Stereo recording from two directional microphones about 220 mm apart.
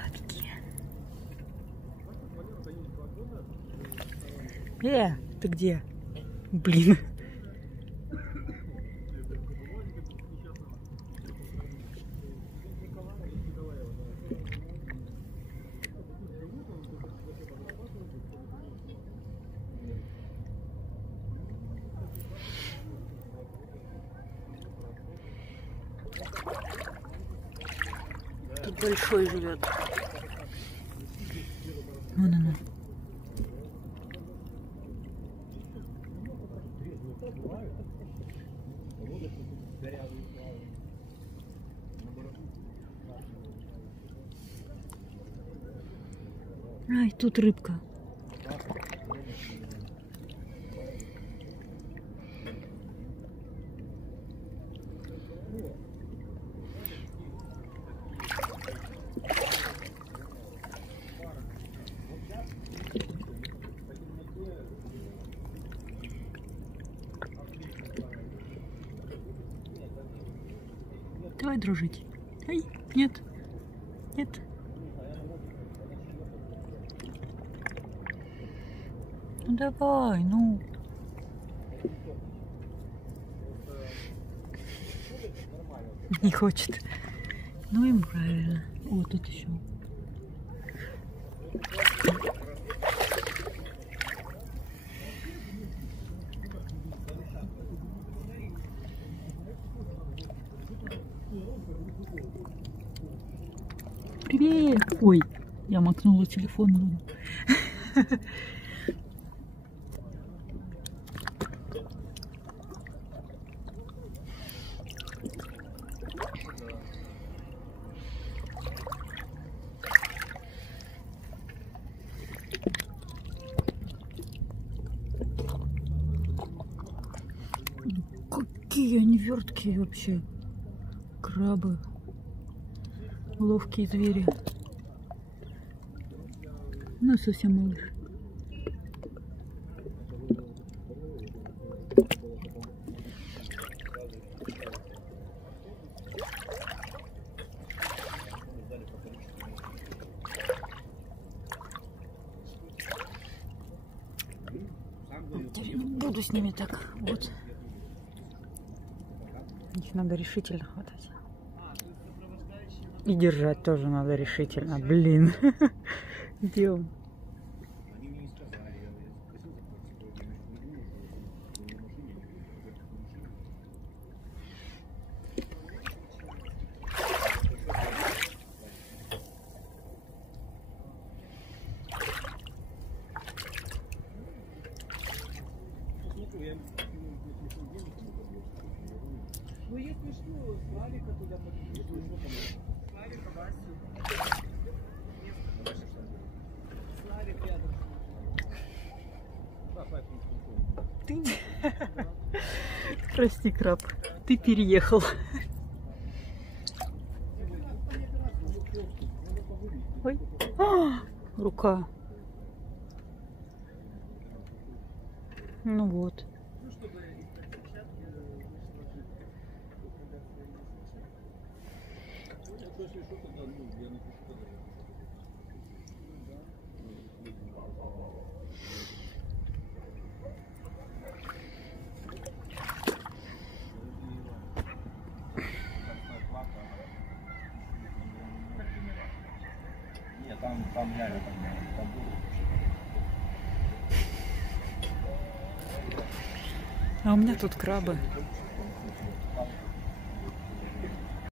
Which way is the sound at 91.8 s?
10° left (ahead or behind).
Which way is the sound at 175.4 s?
45° right (ahead or behind).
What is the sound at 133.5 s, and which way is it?
Speech, 10° right (ahead or behind).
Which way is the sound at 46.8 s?
Centre (ahead or behind).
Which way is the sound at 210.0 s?
5° left (ahead or behind).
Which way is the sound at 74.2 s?
5° left (ahead or behind).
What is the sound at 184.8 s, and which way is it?
Trickle, 25° right (ahead or behind).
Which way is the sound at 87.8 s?
5° left (ahead or behind).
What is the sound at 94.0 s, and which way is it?
Boat, centre (ahead or behind).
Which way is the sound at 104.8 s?
55° left (ahead or behind).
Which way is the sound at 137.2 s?
15° right (ahead or behind).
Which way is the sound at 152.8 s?
10° right (ahead or behind).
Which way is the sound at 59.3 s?
30° right (ahead or behind).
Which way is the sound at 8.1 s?
25° left (ahead or behind).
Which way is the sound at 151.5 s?
15° right (ahead or behind).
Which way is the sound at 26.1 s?
15° right (ahead or behind).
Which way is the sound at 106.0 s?
5° left (ahead or behind).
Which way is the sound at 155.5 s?
15° right (ahead or behind).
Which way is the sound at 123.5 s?
55° left (ahead or behind).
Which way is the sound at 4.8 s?
10° left (ahead or behind).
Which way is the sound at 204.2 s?
5° left (ahead or behind).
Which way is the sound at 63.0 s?
55° left (ahead or behind).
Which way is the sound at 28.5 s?
15° left (ahead or behind).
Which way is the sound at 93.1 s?
5° right (ahead or behind).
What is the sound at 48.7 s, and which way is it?
Boat, 50° left (ahead or behind).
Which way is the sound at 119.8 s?
15° right (ahead or behind).